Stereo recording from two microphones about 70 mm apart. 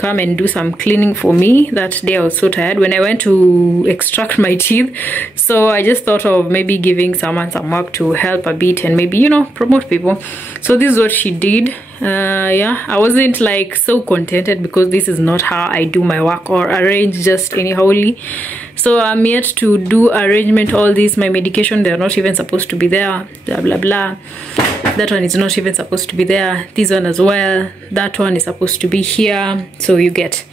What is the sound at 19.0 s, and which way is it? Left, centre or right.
Speech, centre.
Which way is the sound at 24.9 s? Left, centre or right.
Centre.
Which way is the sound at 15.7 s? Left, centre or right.
Left.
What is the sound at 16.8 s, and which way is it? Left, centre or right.
Speech, left.